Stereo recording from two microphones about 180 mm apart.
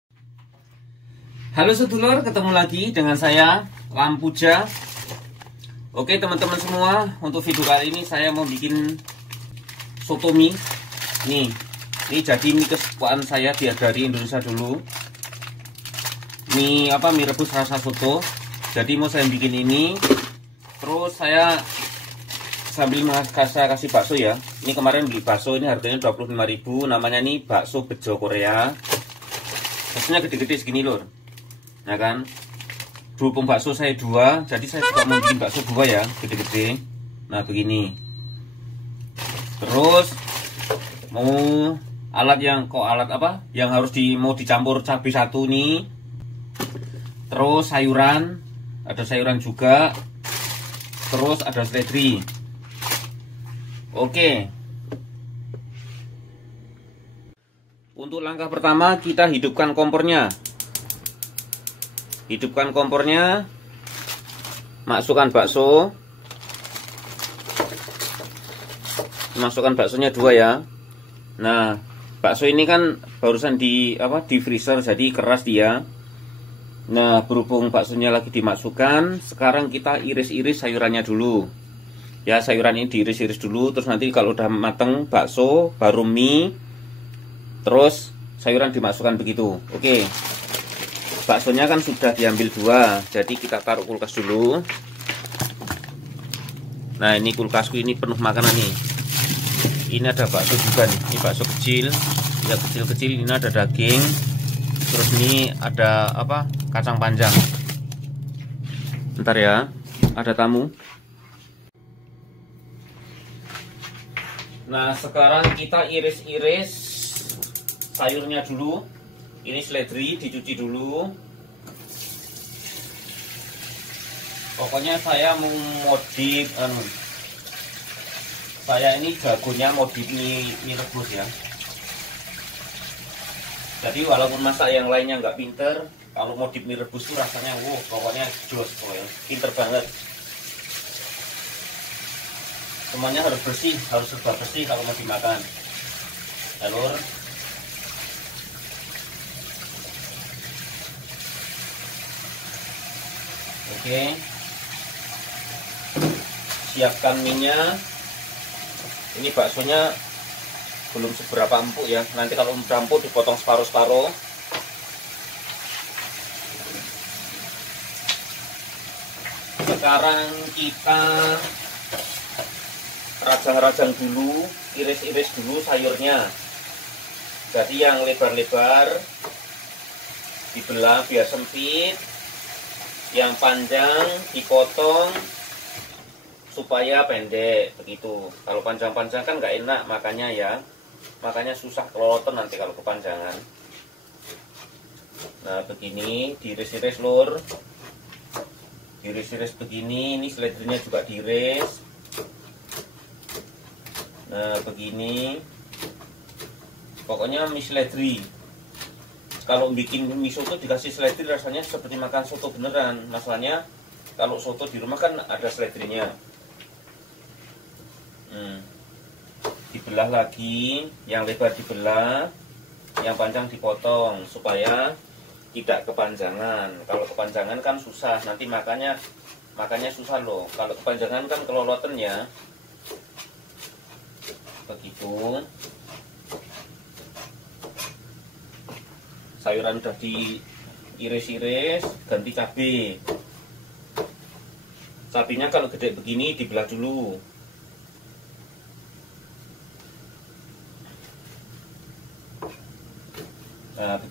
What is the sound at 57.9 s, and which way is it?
Speech, centre (ahead or behind).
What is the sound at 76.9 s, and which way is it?
Speech, 20° left (ahead or behind).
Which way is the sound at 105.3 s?
Centre (ahead or behind).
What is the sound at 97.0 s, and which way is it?
Speech, centre (ahead or behind).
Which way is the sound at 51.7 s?
Centre (ahead or behind).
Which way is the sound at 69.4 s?
5° left (ahead or behind).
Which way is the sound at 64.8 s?
5° left (ahead or behind).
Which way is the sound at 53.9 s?
Centre (ahead or behind).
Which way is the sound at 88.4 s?
15° left (ahead or behind).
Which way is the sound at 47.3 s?
5° right (ahead or behind).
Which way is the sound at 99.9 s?
5° left (ahead or behind).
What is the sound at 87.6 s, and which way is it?
Speech, centre (ahead or behind).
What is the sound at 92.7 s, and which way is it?
Speech, 5° left (ahead or behind).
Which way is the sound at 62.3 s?
Centre (ahead or behind).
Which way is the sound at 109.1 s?
10° left (ahead or behind).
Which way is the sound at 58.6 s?
10° right (ahead or behind).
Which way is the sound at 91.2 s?
10° left (ahead or behind).